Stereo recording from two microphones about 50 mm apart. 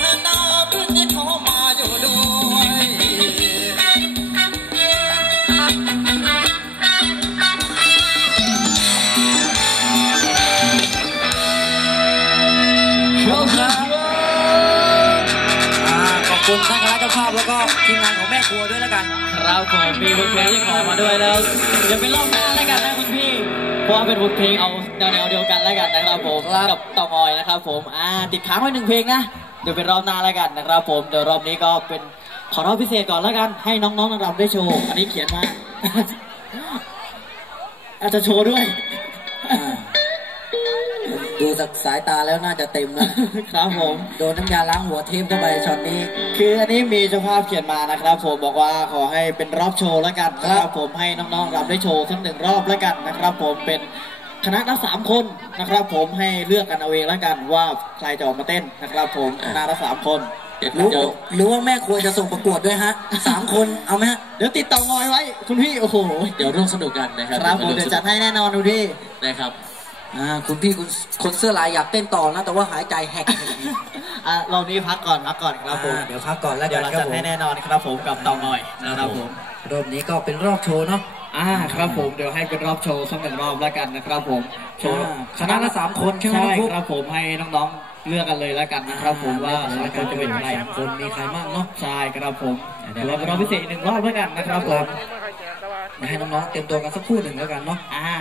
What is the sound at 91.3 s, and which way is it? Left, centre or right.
A man's voice, centre.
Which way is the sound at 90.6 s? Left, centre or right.
Right.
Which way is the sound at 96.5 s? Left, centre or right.
Centre.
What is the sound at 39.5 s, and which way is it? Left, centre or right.
Speech, left.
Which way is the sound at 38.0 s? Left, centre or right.
Left.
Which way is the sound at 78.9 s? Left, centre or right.
Centre.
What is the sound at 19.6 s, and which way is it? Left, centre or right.
Music, left.